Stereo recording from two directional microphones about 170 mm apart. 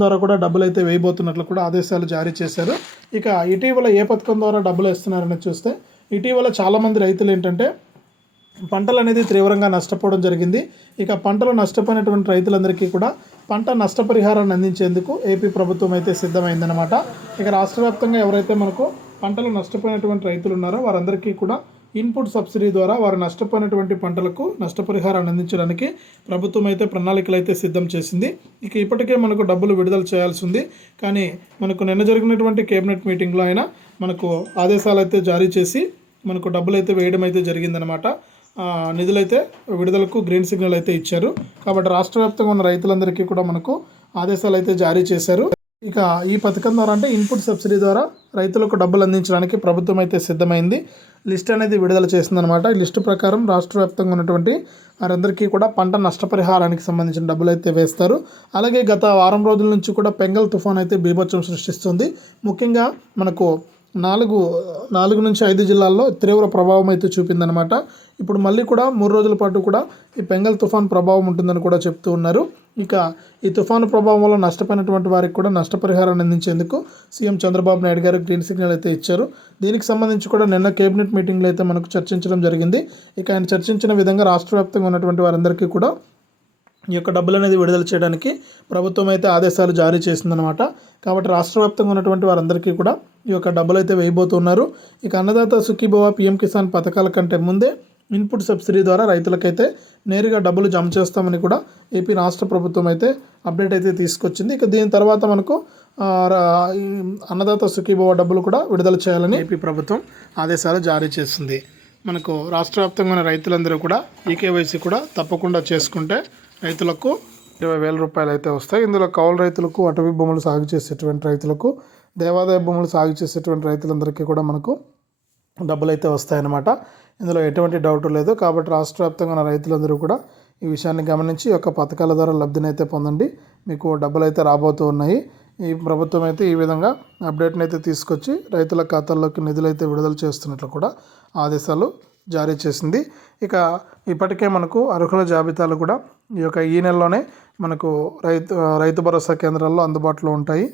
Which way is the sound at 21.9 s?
35° right (ahead or behind).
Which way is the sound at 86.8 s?
25° right (ahead or behind).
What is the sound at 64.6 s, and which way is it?
Speech, 25° right (ahead or behind).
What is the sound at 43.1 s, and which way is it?
Speech, 30° right (ahead or behind).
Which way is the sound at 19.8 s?
40° right (ahead or behind).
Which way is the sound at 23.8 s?
45° right (ahead or behind).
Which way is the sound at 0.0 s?
30° right (ahead or behind).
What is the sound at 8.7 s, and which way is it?
Speech, 25° right (ahead or behind).